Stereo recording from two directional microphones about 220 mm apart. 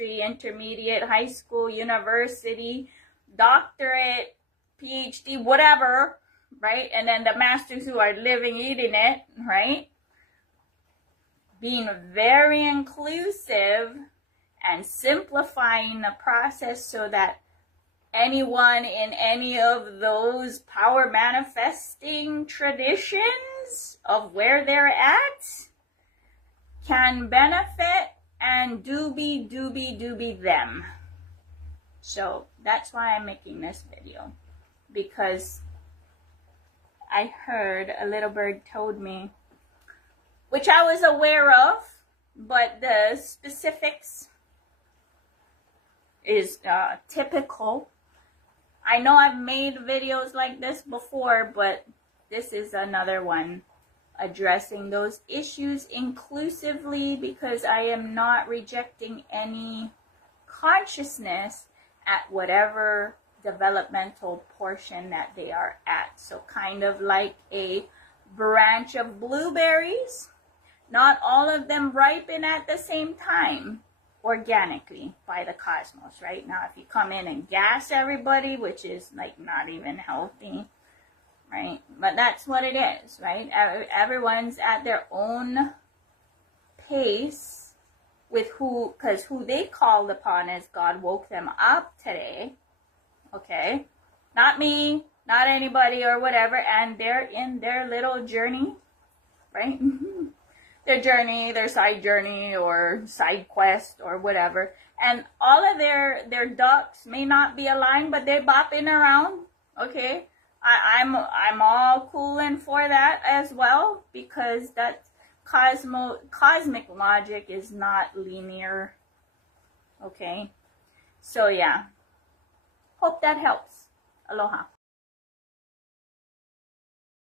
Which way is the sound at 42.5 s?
15° right (ahead or behind).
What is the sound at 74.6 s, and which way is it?
Speech, 10° right (ahead or behind).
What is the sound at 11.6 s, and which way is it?
A woman's voice, 15° right (ahead or behind).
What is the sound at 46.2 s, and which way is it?
Speech, 10° right (ahead or behind).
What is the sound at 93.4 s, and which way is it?
A woman's voice, 10° right (ahead or behind).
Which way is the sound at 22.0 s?
15° right (ahead or behind).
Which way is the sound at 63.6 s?
15° right (ahead or behind).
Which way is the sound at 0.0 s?
10° right (ahead or behind).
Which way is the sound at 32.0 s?
15° right (ahead or behind).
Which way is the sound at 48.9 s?
15° right (ahead or behind).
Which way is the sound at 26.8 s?
15° right (ahead or behind).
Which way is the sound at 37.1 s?
10° right (ahead or behind).